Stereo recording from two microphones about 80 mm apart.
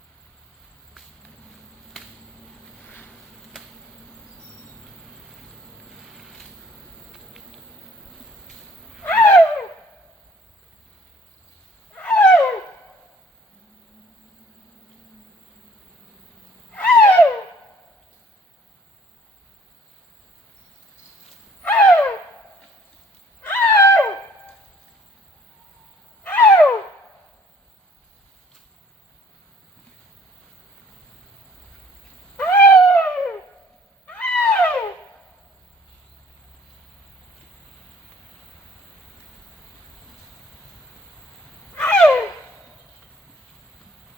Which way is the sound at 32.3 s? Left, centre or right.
Centre.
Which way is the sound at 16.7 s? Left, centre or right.
Centre.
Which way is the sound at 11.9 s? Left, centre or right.
Centre.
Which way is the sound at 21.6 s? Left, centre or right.
Centre.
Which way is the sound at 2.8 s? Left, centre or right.
Left.